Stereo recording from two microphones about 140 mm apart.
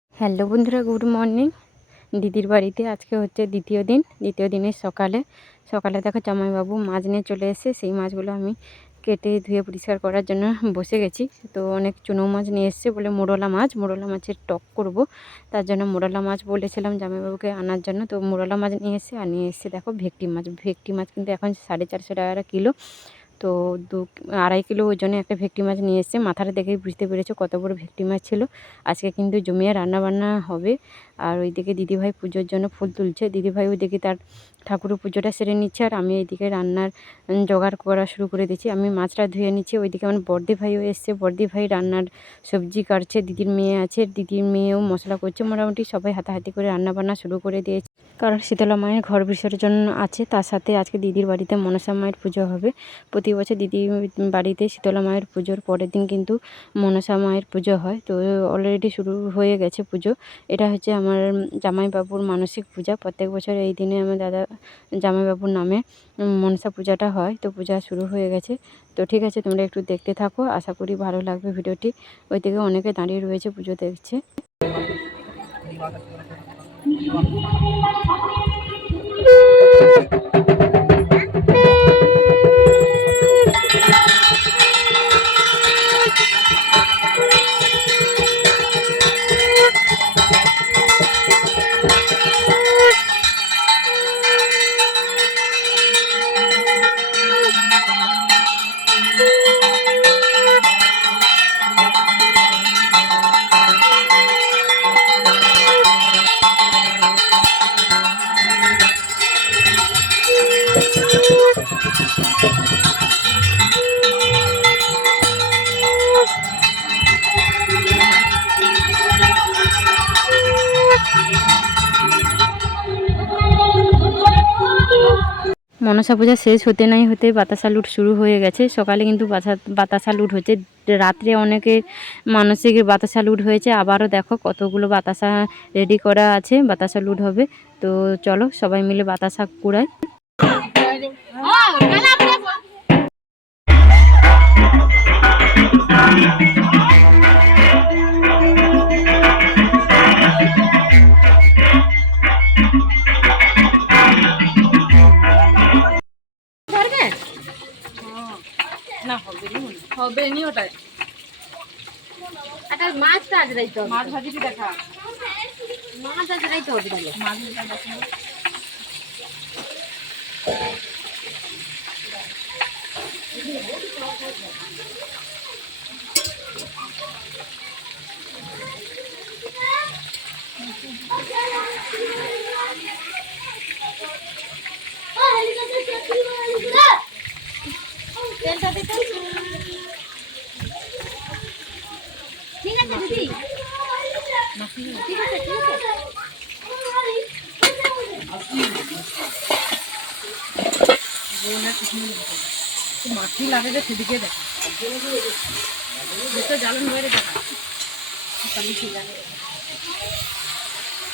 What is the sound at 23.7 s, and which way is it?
Speech, 5° left (ahead or behind).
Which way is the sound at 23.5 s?
10° left (ahead or behind).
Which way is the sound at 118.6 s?
50° right (ahead or behind).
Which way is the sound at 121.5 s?
30° right (ahead or behind).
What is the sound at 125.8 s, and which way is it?
Speech, 20° left (ahead or behind).